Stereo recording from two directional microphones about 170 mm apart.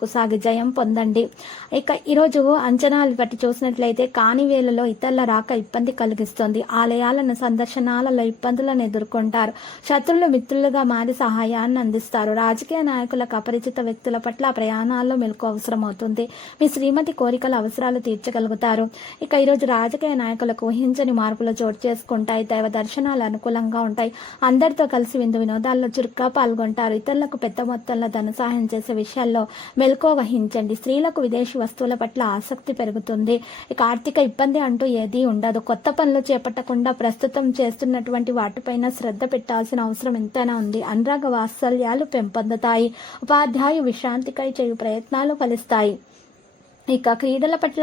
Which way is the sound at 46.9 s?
30° left (ahead or behind).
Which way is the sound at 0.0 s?
35° left (ahead or behind).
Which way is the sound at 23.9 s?
30° left (ahead or behind).